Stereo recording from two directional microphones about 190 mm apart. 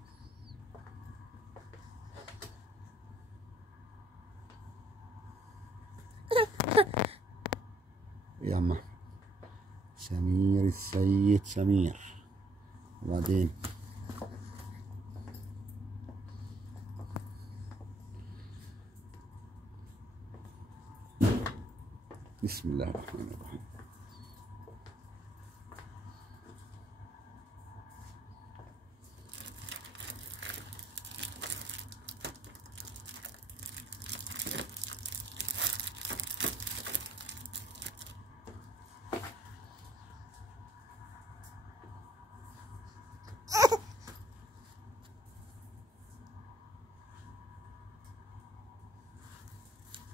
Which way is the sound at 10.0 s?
50° right (ahead or behind).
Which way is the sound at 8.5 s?
45° right (ahead or behind).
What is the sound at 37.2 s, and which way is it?
Crumpling, 70° right (ahead or behind).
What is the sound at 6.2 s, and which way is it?
Wail, 30° right (ahead or behind).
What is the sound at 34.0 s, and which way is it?
Crushing, 75° right (ahead or behind).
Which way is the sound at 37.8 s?
70° right (ahead or behind).